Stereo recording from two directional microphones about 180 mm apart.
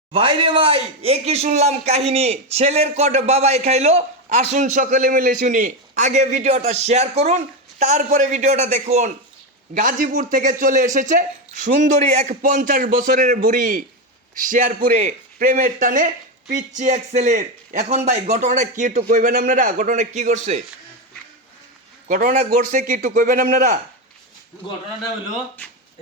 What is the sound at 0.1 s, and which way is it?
Speech, 30° right (ahead or behind).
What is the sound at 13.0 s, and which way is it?
A man's voice, 45° right (ahead or behind).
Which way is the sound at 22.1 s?
45° right (ahead or behind).